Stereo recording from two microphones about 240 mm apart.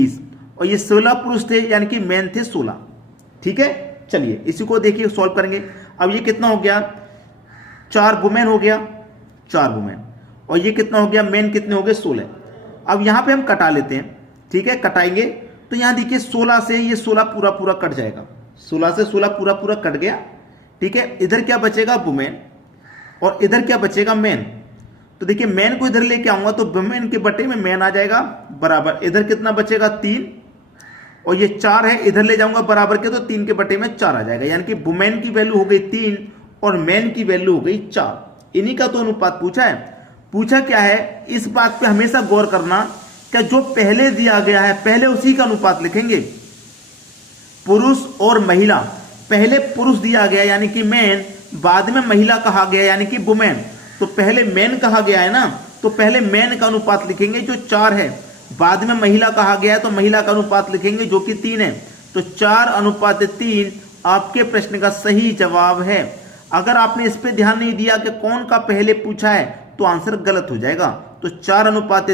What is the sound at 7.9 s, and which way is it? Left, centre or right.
A man's voice, centre.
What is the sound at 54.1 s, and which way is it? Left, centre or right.
A man's voice, centre.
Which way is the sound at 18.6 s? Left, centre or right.
Centre.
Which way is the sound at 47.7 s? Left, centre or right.
Centre.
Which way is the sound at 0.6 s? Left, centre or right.
Centre.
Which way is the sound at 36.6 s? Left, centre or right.
Centre.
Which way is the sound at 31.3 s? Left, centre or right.
Centre.